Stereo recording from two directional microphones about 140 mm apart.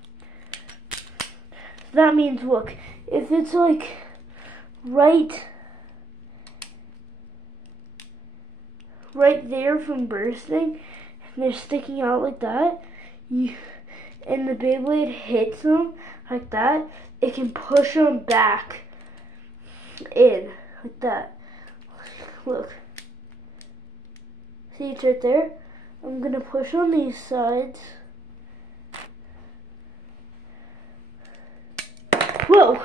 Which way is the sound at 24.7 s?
30° right (ahead or behind).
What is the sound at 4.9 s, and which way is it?
Speech, 15° right (ahead or behind).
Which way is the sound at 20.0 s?
20° right (ahead or behind).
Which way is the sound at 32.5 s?
20° right (ahead or behind).